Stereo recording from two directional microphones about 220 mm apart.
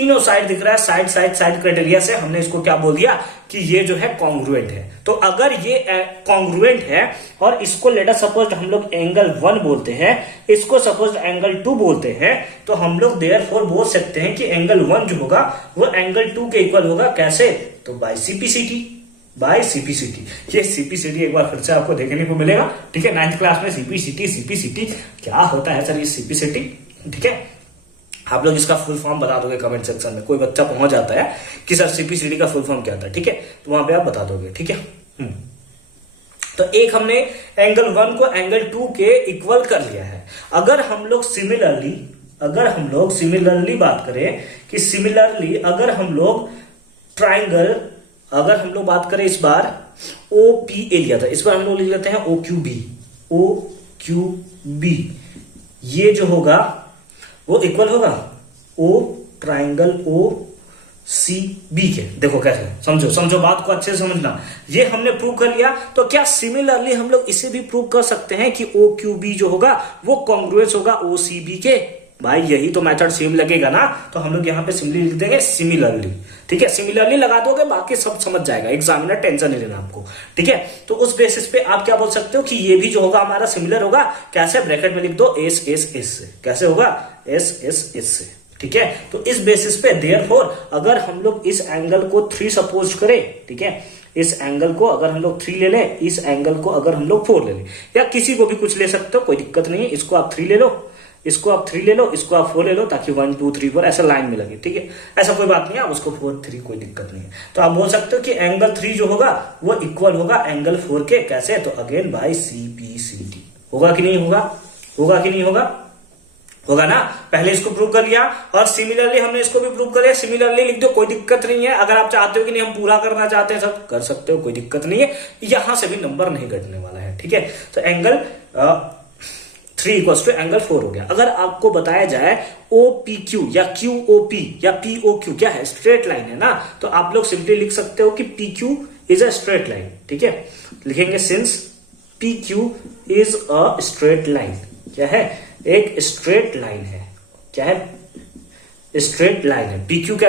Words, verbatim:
तीनों साइड दिख रहा है, साइड साइड साइड क्राइटेरिया से हमने इसको क्या बोल दिया कि ये जो है कॉन्ग्रुएंट है। तो अगर ये कॉन्ग्रुएंट है और इसको लेट अस सपोज हम लोग एंगल वन बोलते हैं, इसको सपोज एंगल टू बोलते हैं, तो हम लोग देयरफॉर बोल सकते हैं कि एंगल वन जो होगा वो एंगल टू के इक्वल होगा। कैसे? तो बाय सीपीसीटी, बाय सीपीसीटी। ये सीपीसीटी एक बार फिर से आपको देखने को मिलेगा, ठीक है। नाइन्थ क्लास में सीपीसीटी सीपीसीटी क्या होता है सर ये सीपीसीटी, ठीक है। आप लोग इसका फुल फॉर्म बता दोगे कमेंट सेक्शन में। कोई बच्चा पहुंच जाता है कि सर सीपीसीटी का फुल फॉर्म क्या था, ठीक है, तो वहां पे आप बता दोगे, ठीक है। तो एक हमने एंगल वन को एंगल टू के इक्वल कर लिया है। अगर हम लोग सिमिलरली अगर हम लोग सिमिलरली बात करें कि सिमिलरली अगर हम लोग ट्राइंगल अगर हम लोग बात करें इस बार ओ पी ए लिया था, इस बार हम लोग लिख लेते हैं O Q B, O Q B, ये जो होगा वो इक्वल होगा ओ ट्राइंगल ओ सी बी के। देखो कैसे, समझो समझो बात को अच्छे से समझना। ये हमने प्रूव कर लिया, तो क्या सिमिलरली हम लोग इसे भी प्रूव कर सकते हैं कि ओ क्यू बी जो होगा वो कॉन्ग्रुएंस होगा ओ सी बी के। भाई यही तो मेथड सेम लगेगा ना, तो हम लोग यहाँ पे सिंपली लिख देंगे सिमिलरली, ठीक है। सिमिलरली लगा दोगे, बाकी सब समझ जाएगा एग्जामिनर, टेंशन नहीं लेना आपको, ठीक है। तो उस बेसिस पे आप क्या बोल सकते हो कि ये भी जो होगा हमारा सिमिलर होगा। कैसे? ब्रैकेट में लिख दो एस एस एस से। कैसे होगा? एस एस एस से, ठीक है। तो इस बेसिस पे देयरफॉर अगर हम लोग इस एंगल को थ्री सपोज करें, ठीक है, इस एंगल को अगर हम लोग थ्री ले लें, इस एंगल को अगर हम लोग फोर ले लें, या किसी को भी कुछ ले सकते हो, कोई दिक्कत नहीं है। इसको आप थ्री ले लो, इसको आप थ्री ले लो, इसको आप फोर ले लो, ताकि वन टू थ्री फोर ऐसा लाइन में लगे, ठीक है। ऐसा कोई बात नहीं है, आप उसको फोर थ्री कोई दिक्कत नहीं है। तो आप बोल सकते हो कि एंगल थ्री जो होगा वो इक्वल होगा एंगल फोर के। कैसे? तो अगेन बाय सीपीसीटी। होगा कि नहीं होगा? होगा कि नहीं होगा? होगा ना। पहले इसको प्रूव कर लिया और सिमिलरली हमने इसको भी प्रूव कर लिया। सिमिलरली लिख दो, कोई दिक्कत नहीं है। अगर आप चाहते हो कि नहीं हम पूरा करना चाहते हैं सब कर सकते हो, कोई दिक्कत नहीं है। यहां से भी नंबर नहीं घटने वाला है, ठीक है। तो angle three equals to angle four हो गया। अगर आपको बताया जाए ओ पी क्यू या क्यू ओ पी या पी ओ क्यू क्या है, स्ट्रेट लाइन है ना, तो आप लोग सिंपली लिख सकते हो कि P Q is a straight line, ठीक है। लिखेंगे since P Q is a straight line. क्या है? एक स्ट्रेट लाइन है। क्या है? स्ट्रेट लाइन है। पी क्यू क्या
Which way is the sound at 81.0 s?
50° right (ahead or behind).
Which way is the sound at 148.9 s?
45° right (ahead or behind).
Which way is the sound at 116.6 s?
50° right (ahead or behind).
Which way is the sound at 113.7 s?
50° right (ahead or behind).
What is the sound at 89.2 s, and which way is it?
Speech, 50° right (ahead or behind).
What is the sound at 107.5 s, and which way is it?
Speech, 50° right (ahead or behind).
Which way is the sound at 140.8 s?
50° right (ahead or behind).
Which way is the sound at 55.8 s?
50° right (ahead or behind).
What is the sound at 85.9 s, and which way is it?
Speech, 50° right (ahead or behind).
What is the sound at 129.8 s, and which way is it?
Speech, 50° right (ahead or behind).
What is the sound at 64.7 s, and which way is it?
Speech, 50° right (ahead or behind).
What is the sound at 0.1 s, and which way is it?
Speech, 50° right (ahead or behind).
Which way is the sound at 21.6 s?
45° right (ahead or behind).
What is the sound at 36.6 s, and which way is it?
Speech, 50° right (ahead or behind).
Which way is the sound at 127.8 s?
50° right (ahead or behind).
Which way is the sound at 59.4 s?
50° right (ahead or behind).